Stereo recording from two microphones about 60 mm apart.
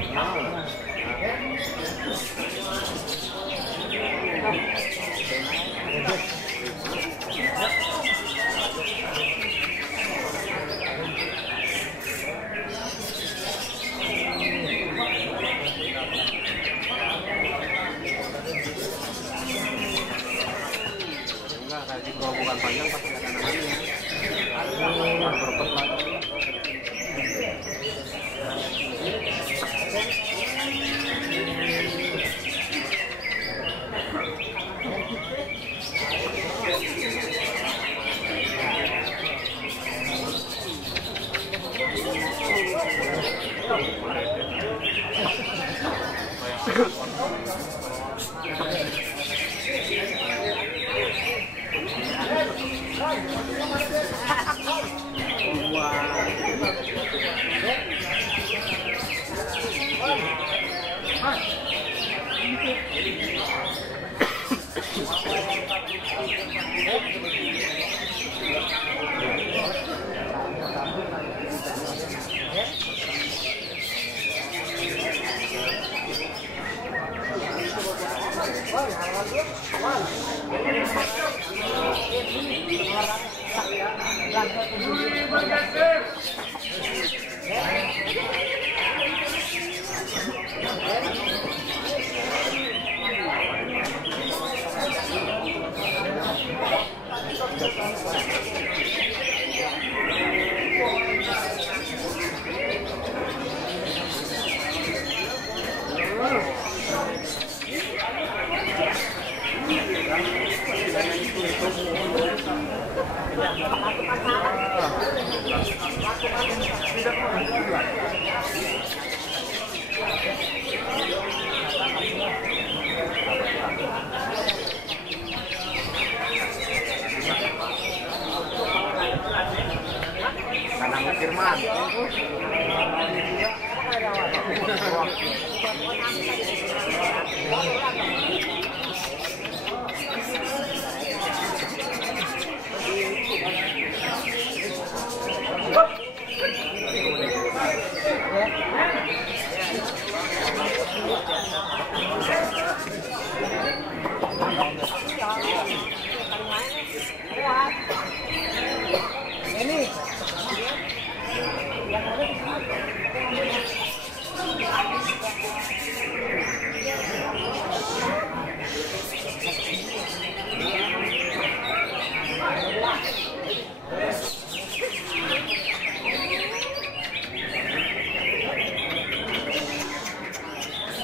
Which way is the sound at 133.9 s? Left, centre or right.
Right.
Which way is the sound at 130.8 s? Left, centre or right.
Centre.